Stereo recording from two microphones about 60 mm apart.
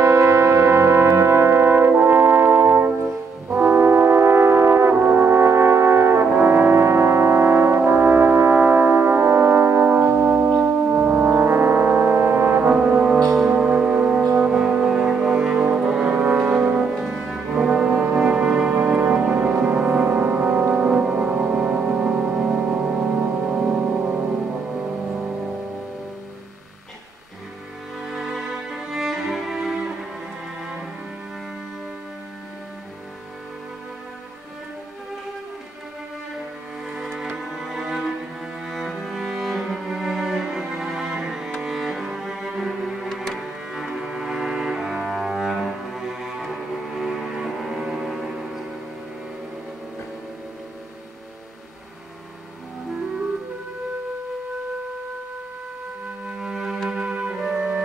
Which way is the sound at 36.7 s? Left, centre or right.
Centre.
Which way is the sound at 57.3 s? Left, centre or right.
Centre.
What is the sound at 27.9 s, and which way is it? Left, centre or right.
Music, centre.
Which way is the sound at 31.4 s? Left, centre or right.
Centre.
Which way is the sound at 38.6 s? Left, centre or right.
Centre.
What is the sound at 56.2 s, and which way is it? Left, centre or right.
Music, centre.